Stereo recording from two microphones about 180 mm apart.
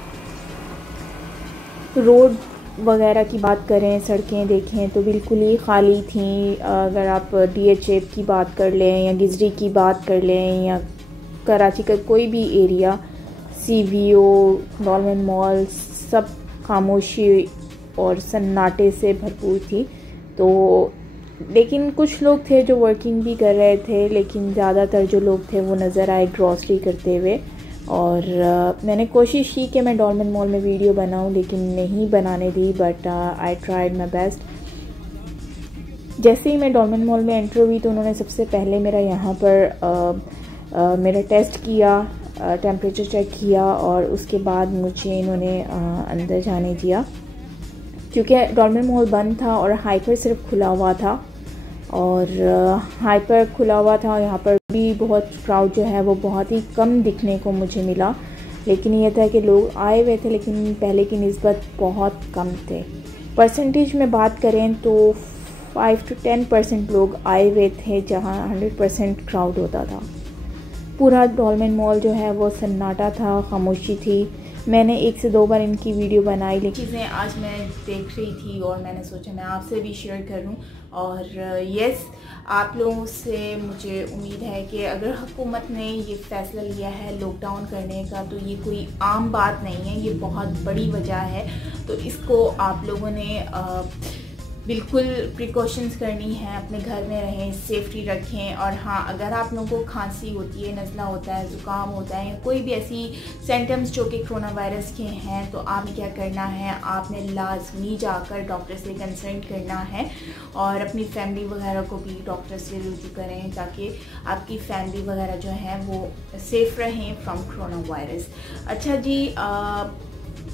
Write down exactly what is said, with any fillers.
Road वगैरह की बात करें, सड़कें देखें तो बिल्कुल ही खाली थी। अगर आप डी एच ए की बात कर लें या गिजरी की बात कर लें या कराची का कोई भी एरिया, सी वी ओ, गवर्नमेंट मॉल, सब खामोशी और सन्नाटे से भरपूर थी। तो लेकिन कुछ लोग थे जो वर्किंग भी कर रहे थे, लेकिन ज़्यादातर जो लोग थे वो नज़र आए ग्रॉसरी करते हुए। और uh, मैंने कोशिश की कि मैं डॉलमेन मॉल में वीडियो बनाऊं, लेकिन नहीं बनाने दी, but I tried my best. जैसे ही मैं डॉलमेन मॉल में एंटर हुई तो उन्होंने सबसे पहले मेरा यहाँ पर uh, uh, मेरा टेस्ट किया, टेम्परेचर uh, चेक किया और उसके बाद मुझे इन्होंने uh, अंदर जाने दिया। क्योंकि डॉलमेन मॉल बंद था और हाइपर सिर्फ खुला हुआ था, और हाइपर खुला हुआ था और यहाँ पर भी बहुत क्राउड जो है वो बहुत ही कम दिखने को मुझे मिला। लेकिन ये था कि लोग आए हुए थे, लेकिन पहले की निस्बत बहुत कम थे। परसेंटेज में बात करें तो फाइव टू टेन परसेंट लोग आए हुए थे, जहाँ हंड्रेड परसेंट क्राउड होता था। पूरा डॉलमेन मॉल जो है वो सन्नाटा था, खामोशी थी। मैंने एक से दो बार इनकी वीडियो बनाई, लेकिन चीज़ें आज मैं देख रही थी और मैंने सोचा मैं आपसे भी शेयर करूं। और यस, आप लोगों से मुझे उम्मीद है कि अगर हुकूमत ने ये फ़ैसला लिया है लॉकडाउन करने का, तो ये कोई आम बात नहीं है, ये बहुत बड़ी वजह है। तो इसको आप लोगों ने आ, बिल्कुल प्रिकॉशंस करनी है, अपने घर में रहें, सेफ्टी रखें। और हाँ, अगर आप लोगों को खांसी होती है, नज़ला होता है, ज़ुकाम होता है या कोई भी ऐसी सिम्टम्स जो कि कोरोना वायरस के हैं, तो आपने क्या करना है, आपने लाजमी जाकर डॉक्टर से कंसल्ट करना है और अपनी फैमिली वगैरह को भी डॉक्टर से रुजू करें, ताकि आपकी फैमिली वगैरह जो है वो सेफ़ रहें फ्रॉम कोरोना वायरस। अच्छा जी, आ,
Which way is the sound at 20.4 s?
10° right (ahead or behind).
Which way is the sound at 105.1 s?
Centre (ahead or behind).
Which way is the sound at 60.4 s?
Centre (ahead or behind).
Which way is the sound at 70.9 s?
15° right (ahead or behind).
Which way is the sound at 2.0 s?
10° right (ahead or behind).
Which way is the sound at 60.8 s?
15° right (ahead or behind).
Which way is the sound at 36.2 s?
10° right (ahead or behind).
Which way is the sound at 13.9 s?
10° right (ahead or behind).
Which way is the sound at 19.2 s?
Centre (ahead or behind).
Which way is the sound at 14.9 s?
10° right (ahead or behind).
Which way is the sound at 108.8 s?
Centre (ahead or behind).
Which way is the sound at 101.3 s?
Centre (ahead or behind).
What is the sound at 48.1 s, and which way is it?
Speech, 10° right (ahead or behind).